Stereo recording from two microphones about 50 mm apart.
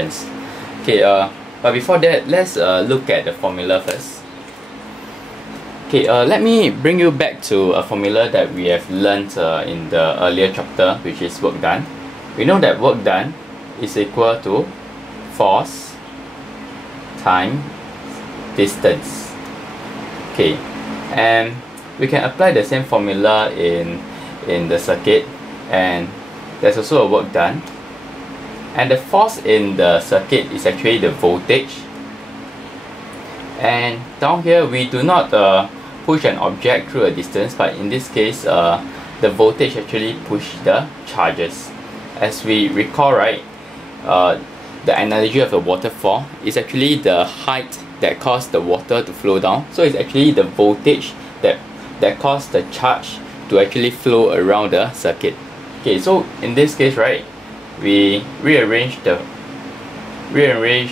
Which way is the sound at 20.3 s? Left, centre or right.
Centre.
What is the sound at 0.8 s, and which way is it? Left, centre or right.
Speech, centre.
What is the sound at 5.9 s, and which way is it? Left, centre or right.
Speech, centre.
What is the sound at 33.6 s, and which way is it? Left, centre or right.
Speech, centre.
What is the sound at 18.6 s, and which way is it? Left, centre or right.
Speech, centre.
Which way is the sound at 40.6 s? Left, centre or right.
Centre.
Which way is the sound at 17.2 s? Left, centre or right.
Centre.